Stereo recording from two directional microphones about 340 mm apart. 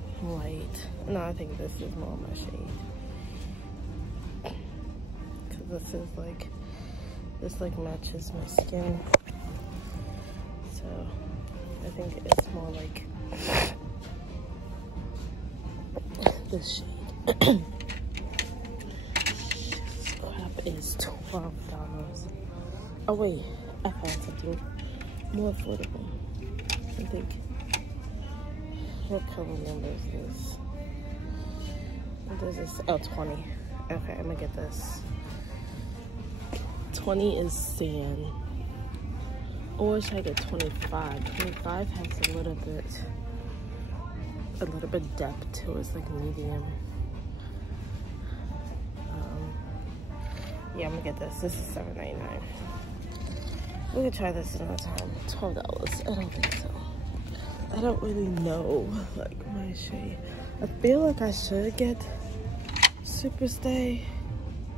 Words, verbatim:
light. No, I think this is more my shade. Cause this is like, this like matches my skin. So I think it's more like this shade. This crap is twelve dollars. Oh wait, I found something more affordable. I think. What color number is this? What is this? Oh, twenty. Okay, I'm gonna get this. twenty is sand. Or should I get twenty-five? twenty-five has a little bit, a little bit depth to it. It's like medium. Um, yeah, I'm gonna get this. This is seven ninety-nine. We can try this another time. twelve dollars. I don't think so. I don't really know, like, my shade. I feel like I should get Superstay.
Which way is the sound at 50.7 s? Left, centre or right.
Centre.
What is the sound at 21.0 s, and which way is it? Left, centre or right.
Speech, centre.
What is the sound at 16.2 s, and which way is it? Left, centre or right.
Throat clearing, centre.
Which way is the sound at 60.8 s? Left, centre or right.
Centre.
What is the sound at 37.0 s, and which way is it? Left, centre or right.
A woman's voice, centre.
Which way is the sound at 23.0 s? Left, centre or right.
Centre.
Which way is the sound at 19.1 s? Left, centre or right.
Right.